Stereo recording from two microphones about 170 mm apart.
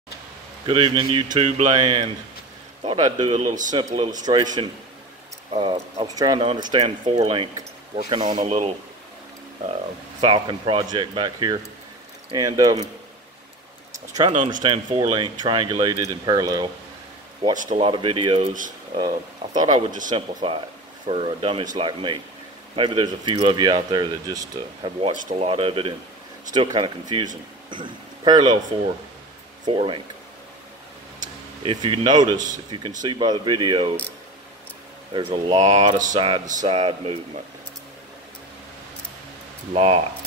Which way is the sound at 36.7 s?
30° right (ahead or behind).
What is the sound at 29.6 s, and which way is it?
Speech, 30° right (ahead or behind).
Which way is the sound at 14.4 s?
30° right (ahead or behind).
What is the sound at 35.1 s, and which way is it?
Speech, 30° right (ahead or behind).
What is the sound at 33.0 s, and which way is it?
Speech, 25° right (ahead or behind).